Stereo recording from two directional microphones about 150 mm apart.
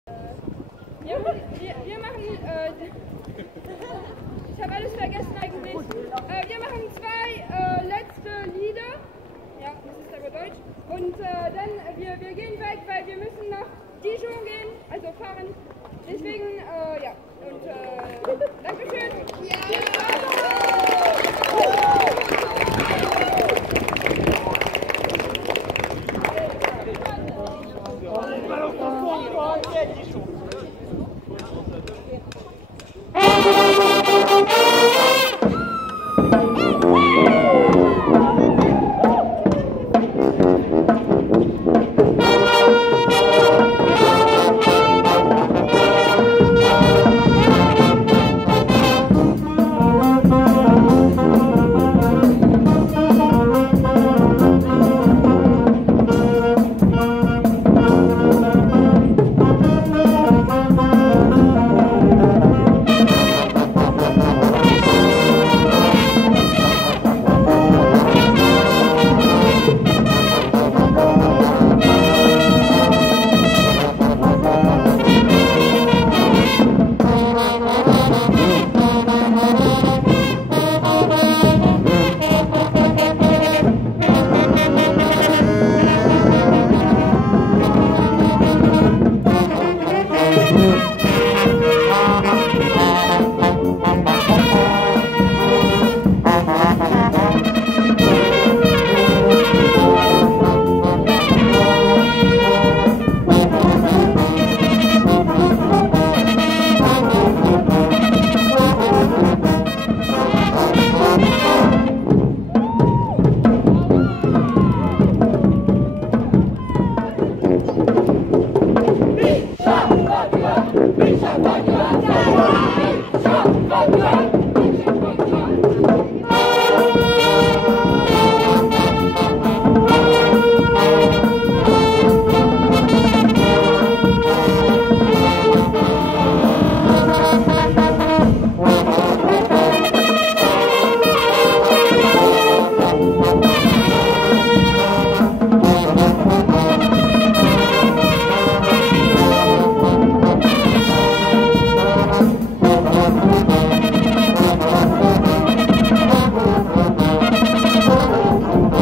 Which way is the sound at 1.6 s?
10° left (ahead or behind).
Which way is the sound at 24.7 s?
40° right (ahead or behind).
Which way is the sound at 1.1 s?
10° left (ahead or behind).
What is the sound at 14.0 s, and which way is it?
Speech, 10° left (ahead or behind).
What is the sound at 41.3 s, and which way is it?
Brass instrument, 5° right (ahead or behind).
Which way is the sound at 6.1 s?
35° left (ahead or behind).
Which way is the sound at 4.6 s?
10° left (ahead or behind).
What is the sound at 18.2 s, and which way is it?
Speech, 10° right (ahead or behind).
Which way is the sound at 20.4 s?
40° right (ahead or behind).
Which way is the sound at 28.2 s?
Centre (ahead or behind).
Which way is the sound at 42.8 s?
5° right (ahead or behind).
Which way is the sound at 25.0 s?
40° right (ahead or behind).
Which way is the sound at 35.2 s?
5° right (ahead or behind).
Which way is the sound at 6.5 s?
10° left (ahead or behind).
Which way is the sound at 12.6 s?
10° left (ahead or behind).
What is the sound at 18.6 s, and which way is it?
Speech, 10° left (ahead or behind).